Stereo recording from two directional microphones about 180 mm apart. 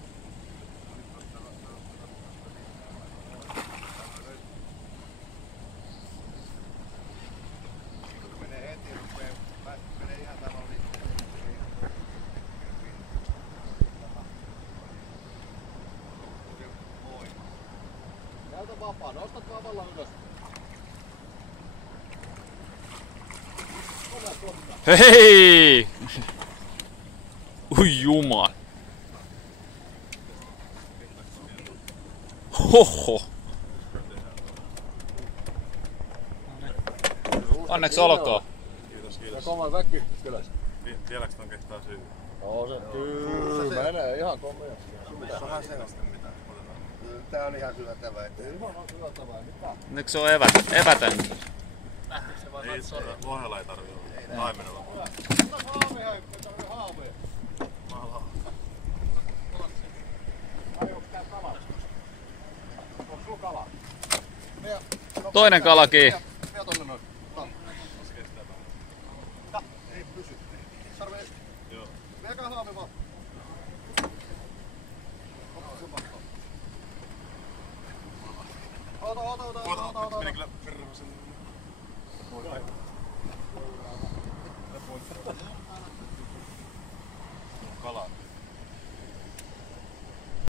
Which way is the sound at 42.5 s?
45° right (ahead or behind).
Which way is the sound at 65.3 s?
15° left (ahead or behind).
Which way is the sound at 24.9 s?
20° left (ahead or behind).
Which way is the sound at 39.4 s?
25° right (ahead or behind).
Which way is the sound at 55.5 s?
35° right (ahead or behind).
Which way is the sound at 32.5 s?
20° left (ahead or behind).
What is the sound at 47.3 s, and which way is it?
Speech, 30° right (ahead or behind).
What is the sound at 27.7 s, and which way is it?
Speech, 25° left (ahead or behind).